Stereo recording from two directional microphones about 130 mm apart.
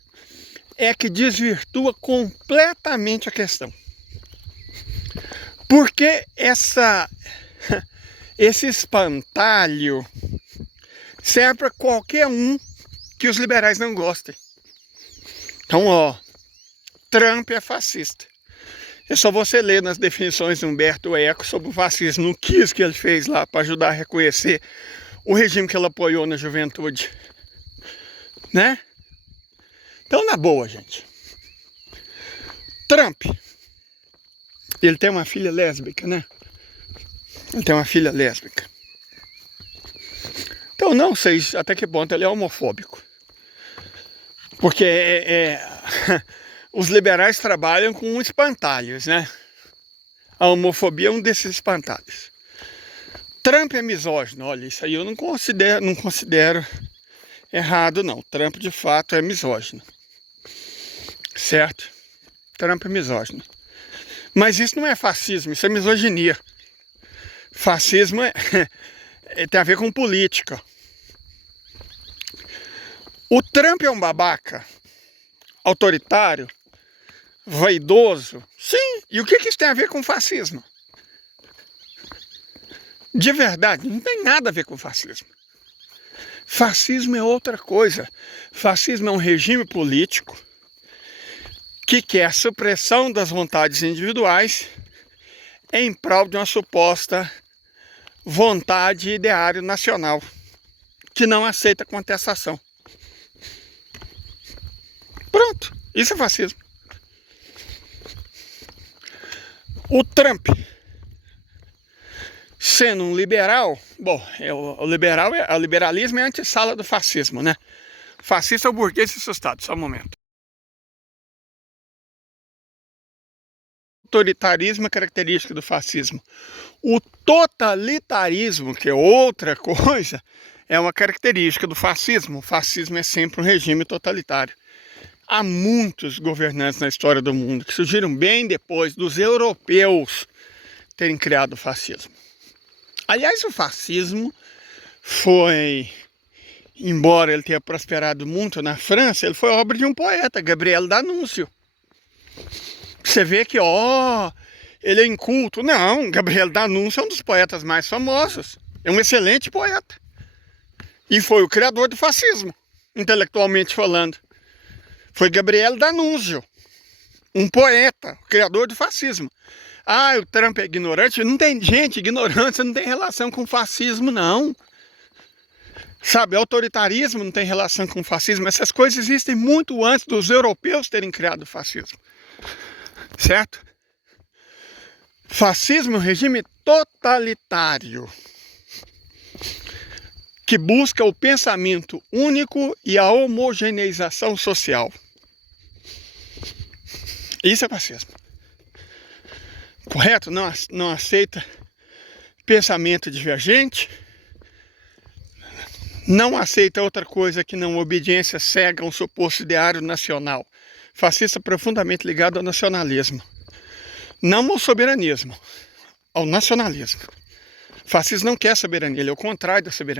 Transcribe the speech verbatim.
é que desvirtua completamente a questão. Porque essa, esse espantalho serve para qualquer um que os liberais não gostem. Então, ó, Trump é fascista. É só você ler nas definições de Humberto Eco sobre o fascismo, no quiz que ele fez lá para ajudar a reconhecer o regime que ele apoiou na juventude. Né? Então, na boa, gente. Trump, ele tem uma filha lésbica, né? Ele tem uma filha lésbica. Então, não sei até que ponto ele é homofóbico. Porque é, é, os liberais trabalham com espantalhos, né? A homofobia é um desses espantalhos. Trump é misógino. Olha, isso aí eu não considero, não considero errado, não. Trump, de fato, é misógino. Certo? Trump é misógino. Mas isso não é fascismo, isso é misoginia. Fascismo é, é, tem a ver com política. O Trump é um babaca, autoritário, vaidoso. Sim, e o que, que isso tem a ver com fascismo? De verdade, não tem nada a ver com fascismo. Fascismo é outra coisa. Fascismo é um regime político que quer a supressão das vontades individuais em prol de uma suposta vontade e ideário nacional, que não aceita contestação. Pronto, isso é fascismo. O Trump, sendo um liberal, bom, é o, o, liberal é, o liberalismo é a antessala do fascismo, né? Fascista é o burguês assustado, só um momento. O autoritarismo é característica do fascismo. O totalitarismo, que é outra coisa, é uma característica do fascismo. O fascismo é sempre um regime totalitário. Há muitos governantes na história do mundo que surgiram bem depois dos europeus terem criado o fascismo. Aliás, o fascismo foi, embora ele tenha prosperado muito na França, ele foi obra de um poeta, Gabriel D'Annunzio. Você vê que, ó, ele é inculto. Não, Gabriel D'Annunzio é um dos poetas mais famosos. É um excelente poeta. E foi o criador do fascismo, intelectualmente falando. Foi Gabriel D'Annunzio, um poeta, o criador do fascismo. Ah, o Trump é ignorante? Não tem, gente, ignorância não tem relação com fascismo, não. Sabe, autoritarismo não tem relação com fascismo. Essas coisas existem muito antes dos europeus terem criado o fascismo. Certo? Fascismo é um regime totalitário que busca o pensamento único e a homogeneização social. Isso é fascismo. Correto? Não, não aceita pensamento divergente, não aceita outra coisa que não obediência cega a um suposto ideário nacional. Fascista profundamente ligado ao nacionalismo. Não ao soberanismo, ao nacionalismo. O fascismo não quer soberania, ele é o contrário da soberania.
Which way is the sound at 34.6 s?
45° left (ahead or behind).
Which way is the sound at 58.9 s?
50° left (ahead or behind).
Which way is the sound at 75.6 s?
55° left (ahead or behind).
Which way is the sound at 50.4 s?
35° left (ahead or behind).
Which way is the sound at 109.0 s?
40° left (ahead or behind).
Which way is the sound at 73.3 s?
55° left (ahead or behind).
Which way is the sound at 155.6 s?
35° left (ahead or behind).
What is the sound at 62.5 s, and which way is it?
Speech, 40° left (ahead or behind).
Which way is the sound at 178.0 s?
45° left (ahead or behind).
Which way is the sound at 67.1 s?
45° left (ahead or behind).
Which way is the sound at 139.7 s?
45° left (ahead or behind).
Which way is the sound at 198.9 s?
55° left (ahead or behind).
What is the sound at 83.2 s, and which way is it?
Speech, 50° left (ahead or behind).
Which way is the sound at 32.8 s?
50° left (ahead or behind).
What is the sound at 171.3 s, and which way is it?
Speech, 60° left (ahead or behind).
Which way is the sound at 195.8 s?
55° left (ahead or behind).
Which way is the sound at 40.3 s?
40° left (ahead or behind).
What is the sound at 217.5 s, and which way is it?
Speech, 50° left (ahead or behind).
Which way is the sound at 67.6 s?
45° left (ahead or behind).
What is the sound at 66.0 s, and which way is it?
Speech, 40° left (ahead or behind).